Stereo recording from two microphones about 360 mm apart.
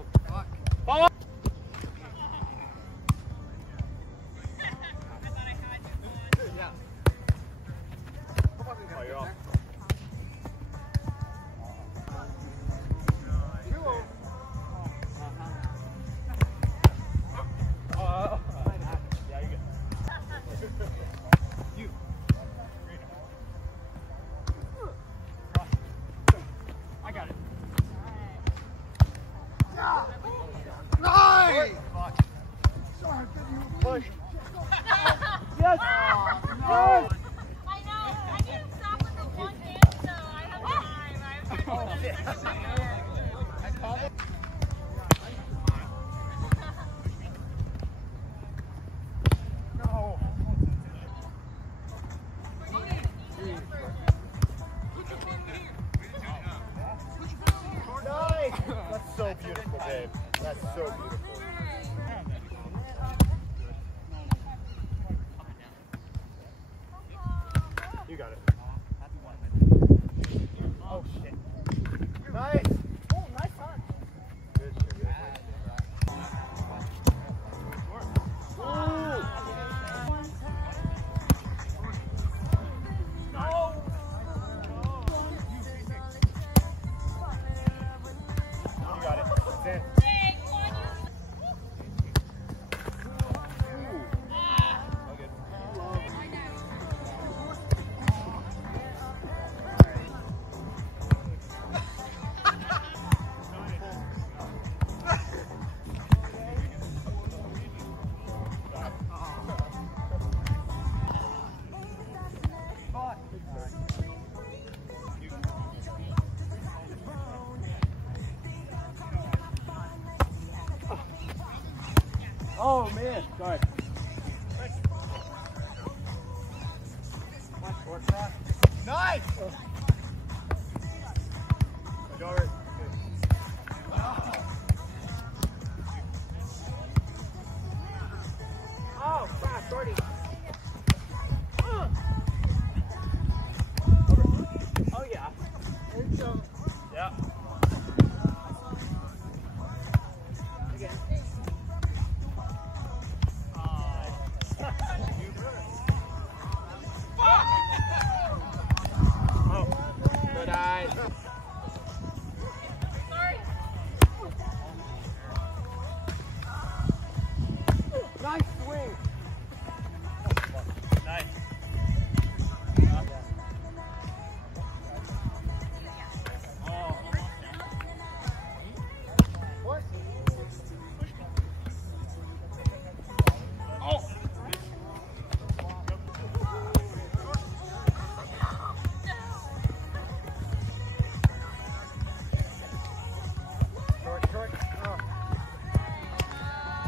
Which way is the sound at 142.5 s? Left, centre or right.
Centre.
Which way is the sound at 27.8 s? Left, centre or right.
Centre.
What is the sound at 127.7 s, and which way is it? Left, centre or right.
Basketball bounce, centre.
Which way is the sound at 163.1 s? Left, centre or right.
Centre.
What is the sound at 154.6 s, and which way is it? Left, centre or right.
Music, centre.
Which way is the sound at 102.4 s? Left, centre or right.
Centre.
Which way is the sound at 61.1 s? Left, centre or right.
Centre.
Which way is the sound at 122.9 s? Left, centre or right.
Centre.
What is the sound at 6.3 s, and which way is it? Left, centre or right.
Basketball bounce, centre.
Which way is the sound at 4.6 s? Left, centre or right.
Centre.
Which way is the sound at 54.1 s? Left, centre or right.
Centre.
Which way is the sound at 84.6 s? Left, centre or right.
Centre.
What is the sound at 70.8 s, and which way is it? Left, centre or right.
Wind noise, centre.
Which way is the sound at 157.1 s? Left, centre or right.
Centre.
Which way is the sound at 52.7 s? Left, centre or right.
Centre.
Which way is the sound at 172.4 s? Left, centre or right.
Centre.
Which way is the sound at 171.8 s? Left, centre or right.
Centre.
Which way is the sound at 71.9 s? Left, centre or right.
Centre.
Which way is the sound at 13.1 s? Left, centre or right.
Centre.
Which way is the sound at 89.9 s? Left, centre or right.
Centre.